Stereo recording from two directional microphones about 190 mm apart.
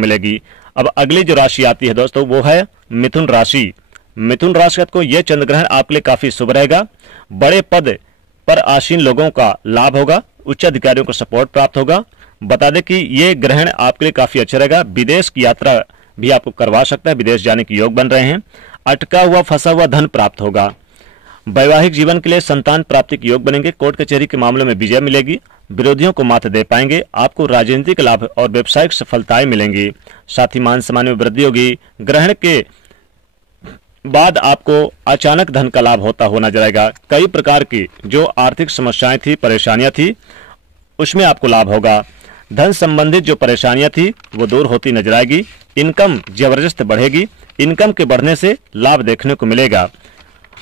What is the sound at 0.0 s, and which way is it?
Speech, 40° right (ahead or behind).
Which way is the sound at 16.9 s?
40° right (ahead or behind).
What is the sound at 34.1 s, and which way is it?
Speech, 40° right (ahead or behind).